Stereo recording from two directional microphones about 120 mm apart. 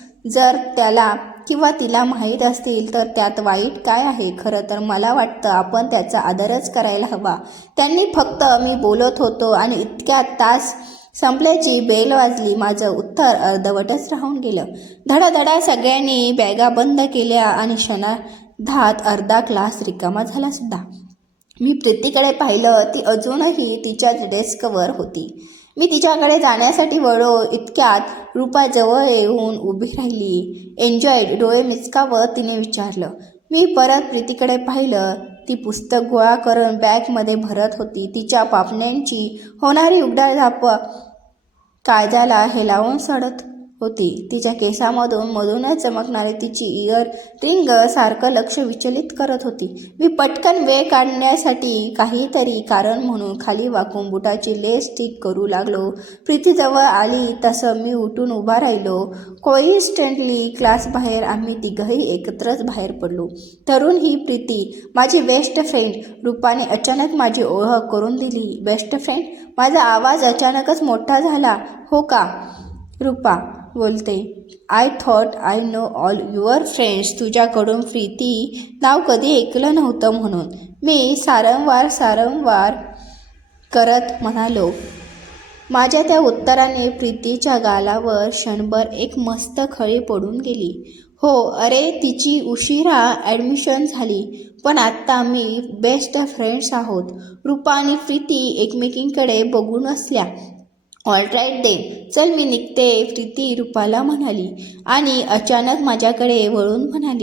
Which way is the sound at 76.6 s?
40° right (ahead or behind).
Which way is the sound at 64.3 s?
25° right (ahead or behind).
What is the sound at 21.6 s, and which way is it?
A woman's voice, 30° right (ahead or behind).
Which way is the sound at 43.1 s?
25° right (ahead or behind).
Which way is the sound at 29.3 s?
15° right (ahead or behind).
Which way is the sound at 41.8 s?
25° right (ahead or behind).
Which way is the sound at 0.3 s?
30° right (ahead or behind).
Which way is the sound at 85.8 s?
30° right (ahead or behind).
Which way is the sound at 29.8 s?
30° right (ahead or behind).